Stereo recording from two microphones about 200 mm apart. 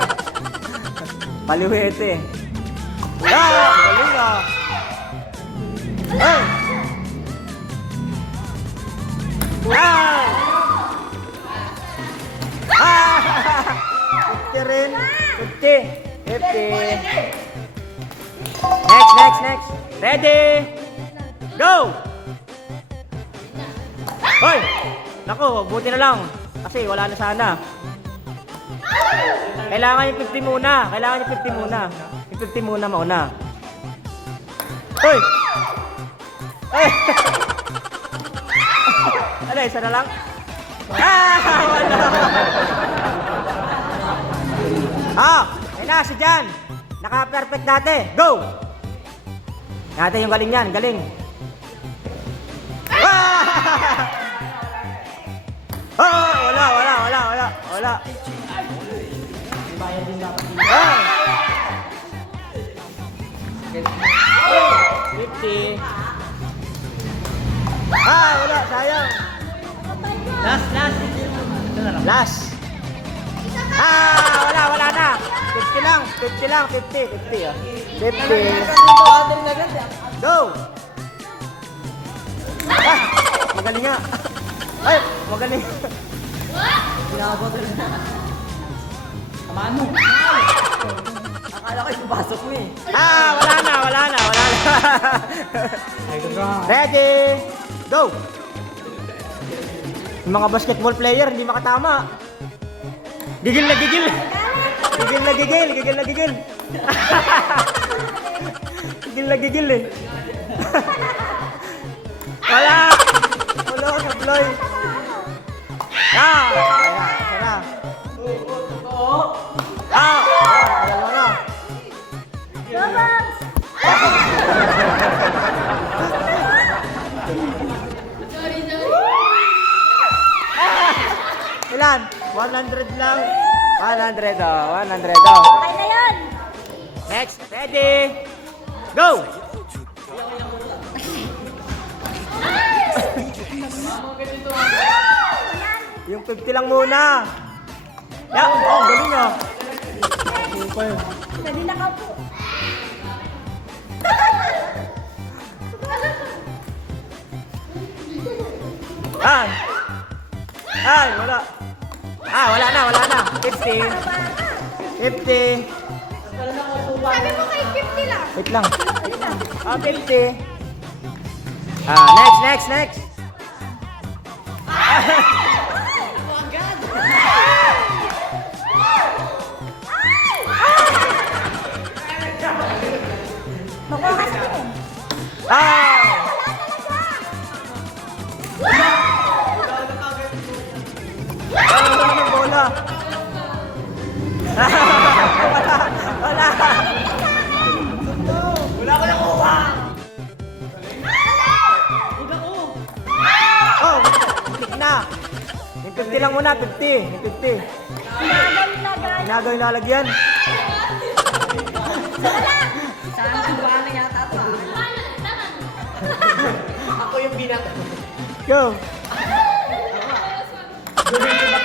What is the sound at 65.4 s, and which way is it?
Speech, 20° left (ahead or behind).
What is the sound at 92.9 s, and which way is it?
A man's voice, 15° left (ahead or behind).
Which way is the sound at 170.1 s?
15° left (ahead or behind).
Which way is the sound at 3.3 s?
15° left (ahead or behind).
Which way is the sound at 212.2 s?
15° left (ahead or behind).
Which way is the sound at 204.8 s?
15° left (ahead or behind).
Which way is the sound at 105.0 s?
15° left (ahead or behind).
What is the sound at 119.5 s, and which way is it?
Music, 10° left (ahead or behind).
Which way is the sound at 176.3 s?
35° left (ahead or behind).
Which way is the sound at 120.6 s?
15° left (ahead or behind).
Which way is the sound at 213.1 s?
45° left (ahead or behind).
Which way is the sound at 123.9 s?
15° left (ahead or behind).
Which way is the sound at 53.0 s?
15° left (ahead or behind).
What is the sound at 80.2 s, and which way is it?
Speech, 15° left (ahead or behind).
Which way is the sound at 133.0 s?
15° left (ahead or behind).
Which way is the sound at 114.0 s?
Centre (ahead or behind).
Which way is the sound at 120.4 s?
Centre (ahead or behind).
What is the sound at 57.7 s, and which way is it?
Speech, 15° left (ahead or behind).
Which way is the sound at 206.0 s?
15° left (ahead or behind).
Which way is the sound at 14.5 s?
20° left (ahead or behind).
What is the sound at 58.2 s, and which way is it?
Music, centre (ahead or behind).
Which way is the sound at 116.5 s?
Centre (ahead or behind).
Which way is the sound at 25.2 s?
10° left (ahead or behind).